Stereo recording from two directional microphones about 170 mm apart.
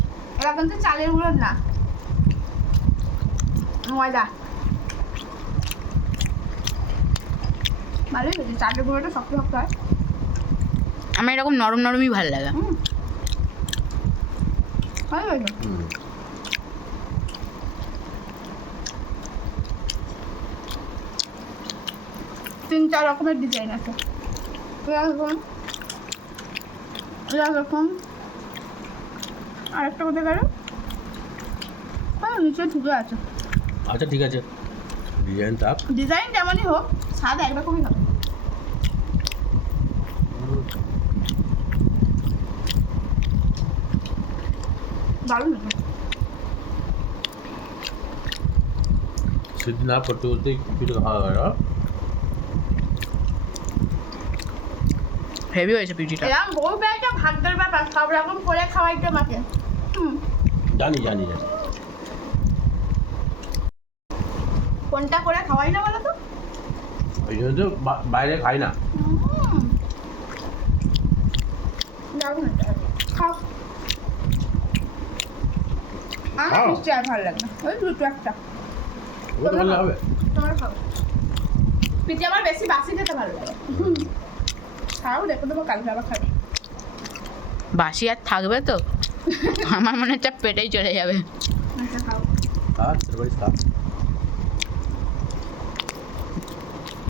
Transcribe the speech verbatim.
এটা কিন্তু চালের গুঁড়োর না, ময়দা। ভালোই হয়েছে, চালের গুঁড়োটা শক্ত শক্ত হয়। আমার এরকম নরম নরমই ভালো লাগে। ভালো হয়েছে। তিন চার রকমের ডিজাইন আছে। এরকম এরকম আরেকটা কোথায় গেল? হ্যাঁ নিচে ঢুকে আছে। আচ্ছা ঠিক আছে, ডিজাইন থাক, ডিজাইন যেমনই হোক স্বাদ একরকমই হবে। দারুণ সিদ্ধ না করতে করতে পিঠে খাওয়া হয়। হেভি হয়েছে পিঠিটা। এরকম বউ ব্যাগটা ভাগ্যের ব্যাপার, সব রকম করে খাওয়াইতে মাকে। হুম জানি জানি জানি কোনটা করে খাওয়াই না বলো তো? ওই জন্য তো বাইরে খাই না। খাও আমার মিষ্টি আর ভালো লাগে না, ওই দুটো একটা ভালো হবে। তোমার খাও, পিঠে আমার বেশি বাসি খেতে ভালো লাগে। খাও, দেখো দেবো কালকে আবার খাবে। বাসি আর থাকবে তো? আমার মনে হচ্ছে পেটেই চলে যাবে। আচ্ছা খাও। আর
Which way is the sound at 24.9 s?
5° right (ahead or behind).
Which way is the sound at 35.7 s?
10° right (ahead or behind).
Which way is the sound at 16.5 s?
Centre (ahead or behind).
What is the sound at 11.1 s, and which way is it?
Speech, 5° right (ahead or behind).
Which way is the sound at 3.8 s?
10° right (ahead or behind).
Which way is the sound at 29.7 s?
10° right (ahead or behind).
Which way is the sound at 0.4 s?
15° right (ahead or behind).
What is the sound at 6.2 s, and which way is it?
Biting, 5° right (ahead or behind).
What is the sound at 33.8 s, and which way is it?
Speech, 60° left (ahead or behind).